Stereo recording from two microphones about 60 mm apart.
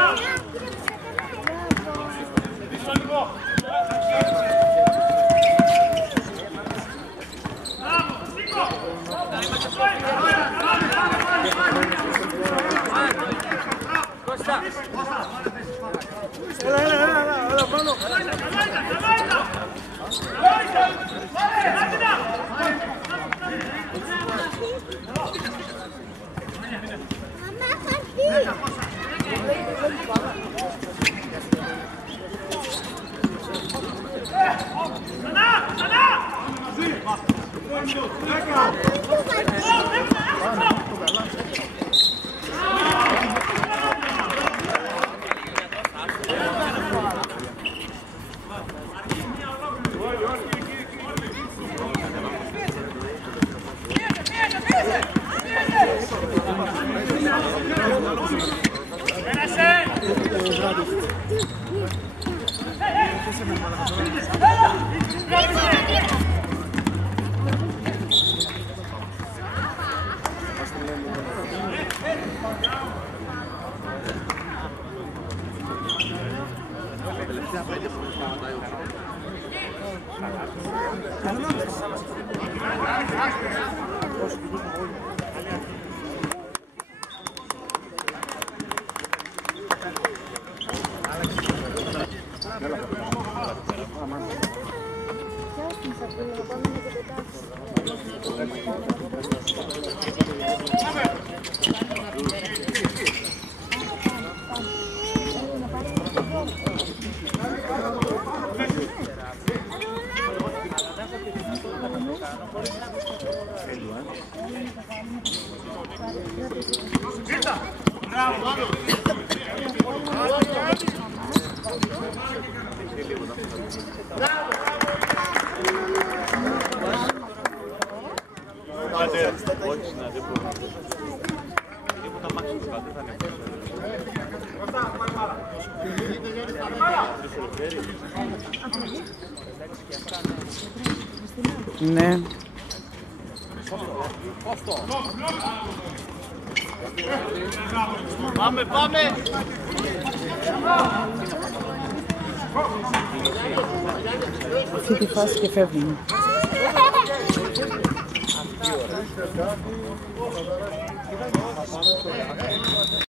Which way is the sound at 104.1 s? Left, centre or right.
Right.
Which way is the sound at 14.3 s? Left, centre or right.
Centre.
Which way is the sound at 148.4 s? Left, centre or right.
Left.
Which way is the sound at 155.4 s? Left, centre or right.
Right.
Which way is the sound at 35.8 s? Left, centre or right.
Left.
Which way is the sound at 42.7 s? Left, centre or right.
Right.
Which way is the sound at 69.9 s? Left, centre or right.
Left.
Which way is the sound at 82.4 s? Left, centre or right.
Left.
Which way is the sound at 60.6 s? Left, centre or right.
Right.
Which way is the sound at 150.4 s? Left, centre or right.
Left.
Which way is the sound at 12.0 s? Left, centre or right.
Left.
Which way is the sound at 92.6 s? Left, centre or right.
Centre.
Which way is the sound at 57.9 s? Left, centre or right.
Right.